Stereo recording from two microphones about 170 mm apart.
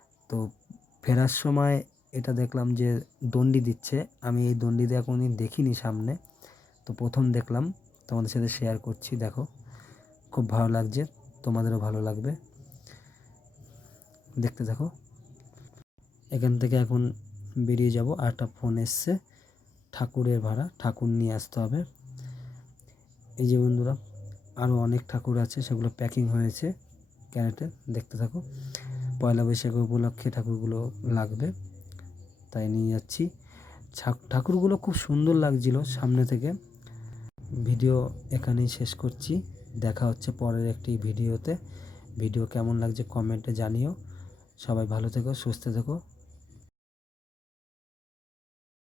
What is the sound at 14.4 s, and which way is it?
Speech, 15° left (ahead or behind).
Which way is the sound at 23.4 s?
20° left (ahead or behind).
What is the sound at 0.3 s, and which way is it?
Speech, 15° left (ahead or behind).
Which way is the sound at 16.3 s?
20° left (ahead or behind).